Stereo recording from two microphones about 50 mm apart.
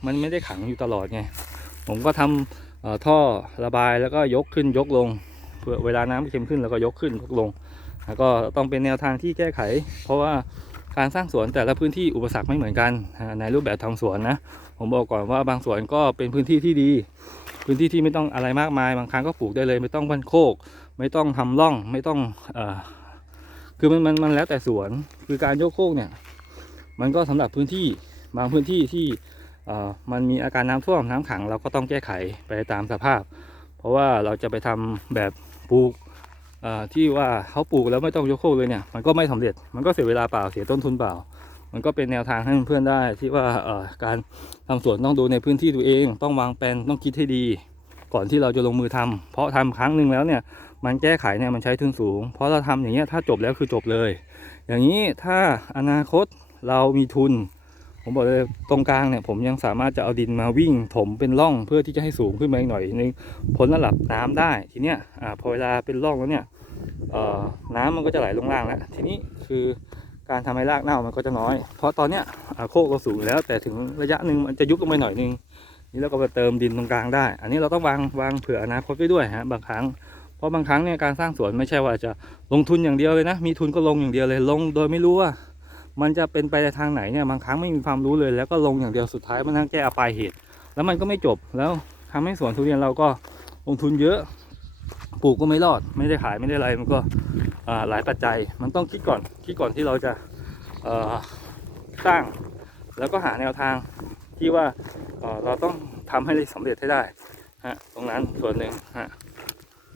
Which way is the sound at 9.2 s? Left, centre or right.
Right.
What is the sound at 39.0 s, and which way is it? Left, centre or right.
Speech, left.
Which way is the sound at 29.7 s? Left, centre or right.
Right.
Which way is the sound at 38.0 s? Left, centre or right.
Centre.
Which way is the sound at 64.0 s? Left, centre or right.
Left.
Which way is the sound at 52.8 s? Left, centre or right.
Left.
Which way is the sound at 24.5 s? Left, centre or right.
Right.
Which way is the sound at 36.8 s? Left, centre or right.
Left.